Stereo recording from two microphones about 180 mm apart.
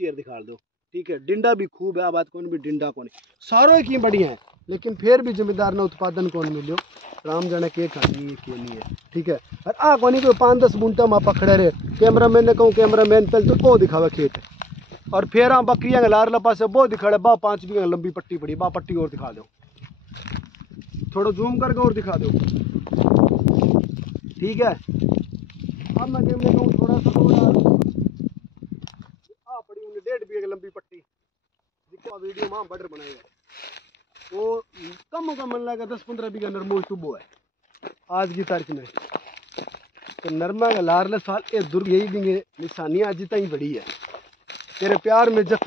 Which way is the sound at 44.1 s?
75° left (ahead or behind).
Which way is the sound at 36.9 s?
15° left (ahead or behind).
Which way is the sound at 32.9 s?
65° left (ahead or behind).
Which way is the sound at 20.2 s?
70° left (ahead or behind).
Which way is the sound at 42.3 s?
65° left (ahead or behind).